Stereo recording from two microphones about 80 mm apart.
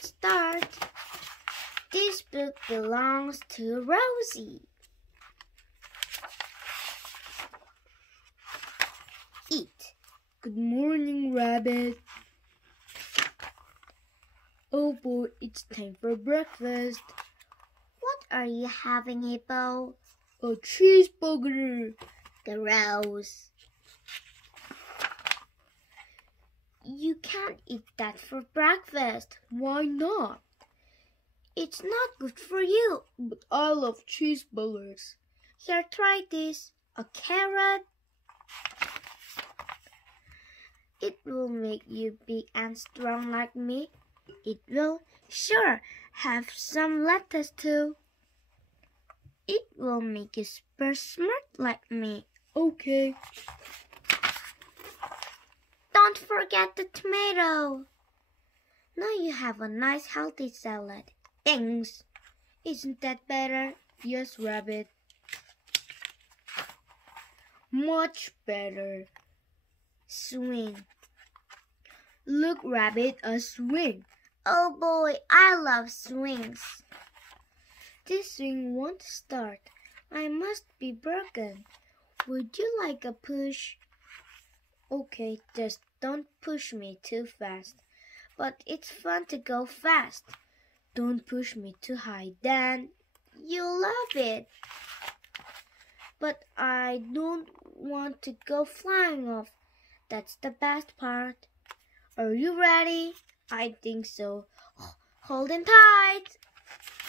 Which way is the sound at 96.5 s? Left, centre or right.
Left.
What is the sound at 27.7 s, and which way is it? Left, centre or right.
Speech, left.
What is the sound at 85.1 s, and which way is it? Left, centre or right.
A woman's voice, left.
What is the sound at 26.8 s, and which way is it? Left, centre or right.
A child's voice, left.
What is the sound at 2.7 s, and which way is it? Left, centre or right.
A child's voice, left.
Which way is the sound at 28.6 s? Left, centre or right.
Left.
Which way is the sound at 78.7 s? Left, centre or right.
Left.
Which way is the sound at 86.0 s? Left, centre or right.
Left.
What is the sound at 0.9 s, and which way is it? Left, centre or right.
Rub, left.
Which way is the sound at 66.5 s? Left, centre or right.
Left.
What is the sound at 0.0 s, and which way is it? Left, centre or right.
Hands, left.